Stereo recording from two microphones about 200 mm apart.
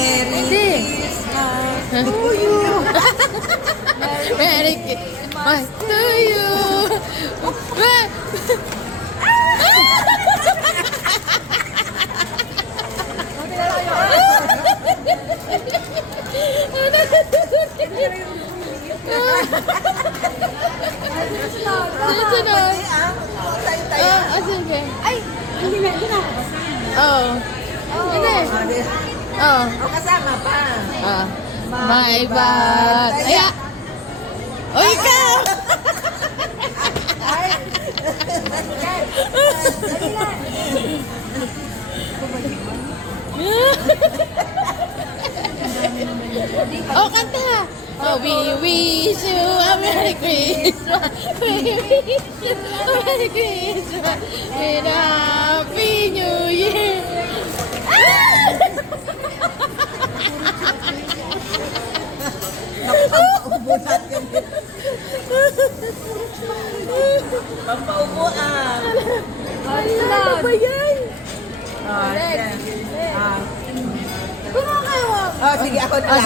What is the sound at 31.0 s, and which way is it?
Child singing, 20° left (ahead or behind).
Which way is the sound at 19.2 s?
20° left (ahead or behind).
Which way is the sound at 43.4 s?
30° left (ahead or behind).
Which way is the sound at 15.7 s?
30° left (ahead or behind).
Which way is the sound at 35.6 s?
30° left (ahead or behind).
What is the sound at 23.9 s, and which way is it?
Chatter, 30° left (ahead or behind).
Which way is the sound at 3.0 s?
20° left (ahead or behind).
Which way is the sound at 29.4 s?
20° left (ahead or behind).